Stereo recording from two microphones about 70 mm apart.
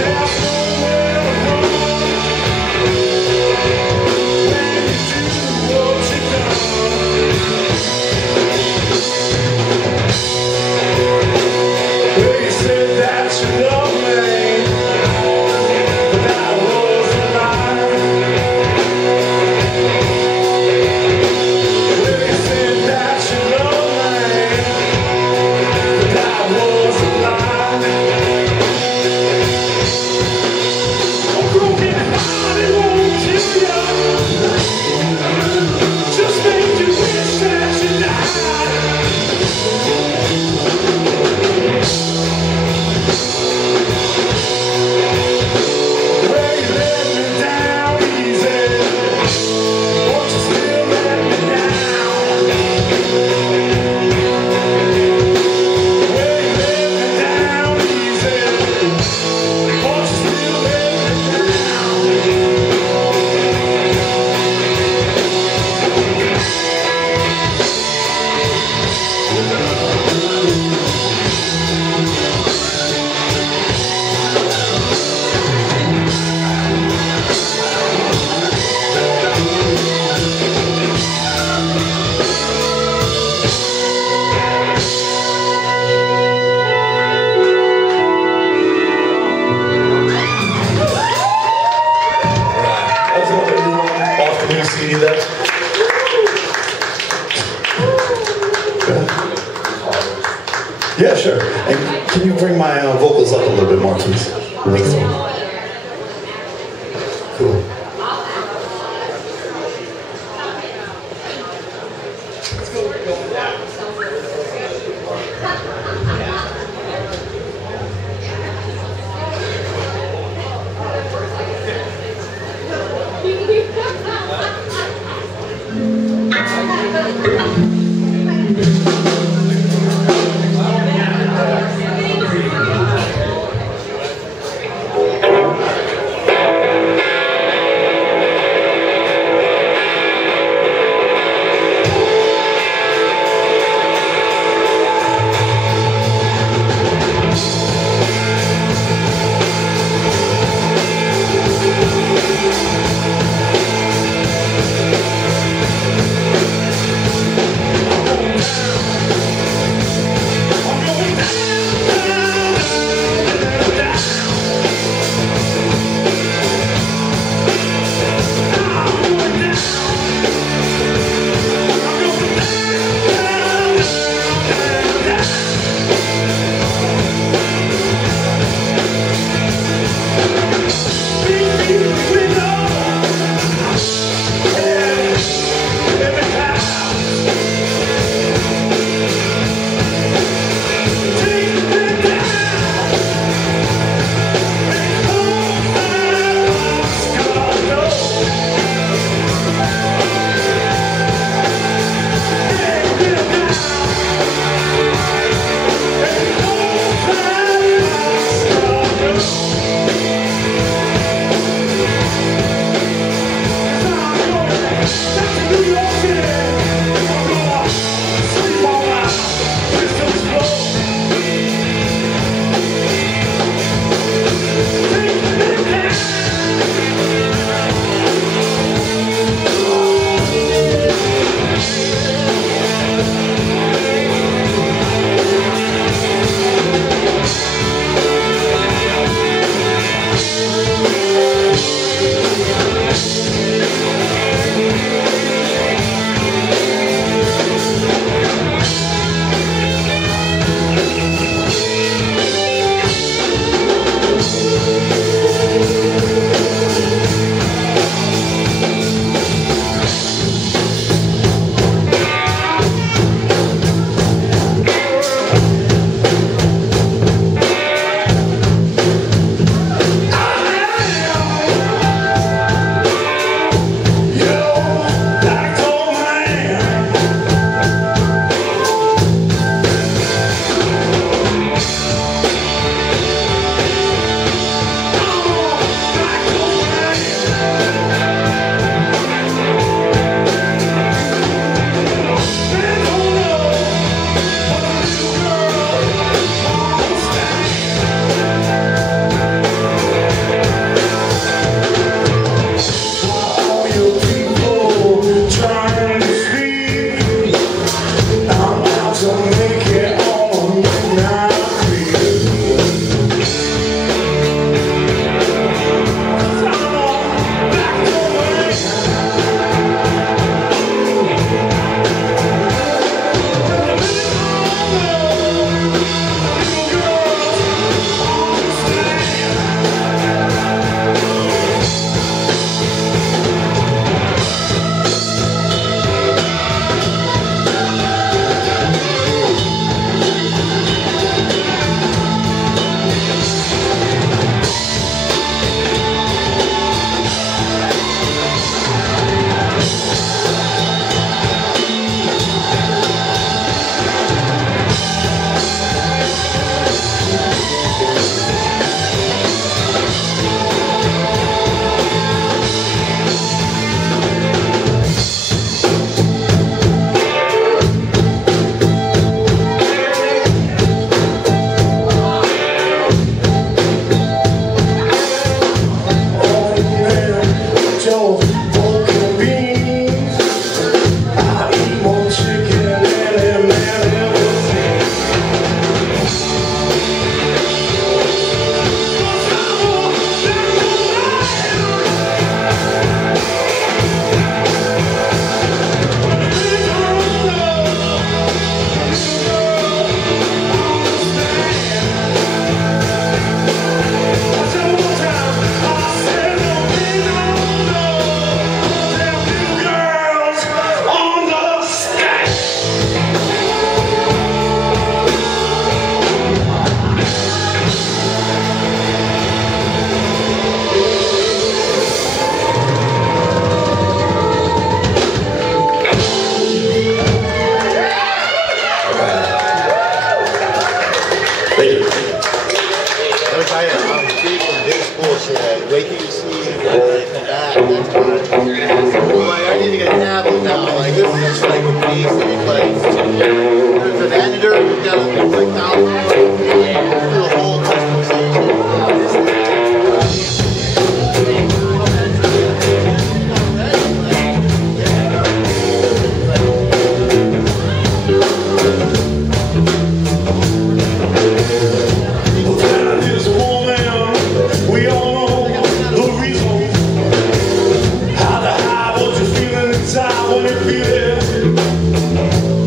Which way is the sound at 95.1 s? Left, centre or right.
Centre.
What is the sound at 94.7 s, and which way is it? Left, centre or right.
A man's voice, centre.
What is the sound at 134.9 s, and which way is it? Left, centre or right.
Music, centre.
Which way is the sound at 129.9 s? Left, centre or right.
Centre.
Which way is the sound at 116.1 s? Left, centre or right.
Right.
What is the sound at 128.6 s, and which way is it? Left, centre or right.
Drum, centre.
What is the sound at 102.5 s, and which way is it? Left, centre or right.
A man's voice, centre.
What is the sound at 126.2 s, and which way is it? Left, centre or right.
Music, centre.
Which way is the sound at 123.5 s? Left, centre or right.
Right.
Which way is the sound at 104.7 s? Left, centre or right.
Centre.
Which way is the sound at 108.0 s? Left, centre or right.
Right.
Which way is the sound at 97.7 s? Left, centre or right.
Right.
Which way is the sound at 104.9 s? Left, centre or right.
Right.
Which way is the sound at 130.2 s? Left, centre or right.
Right.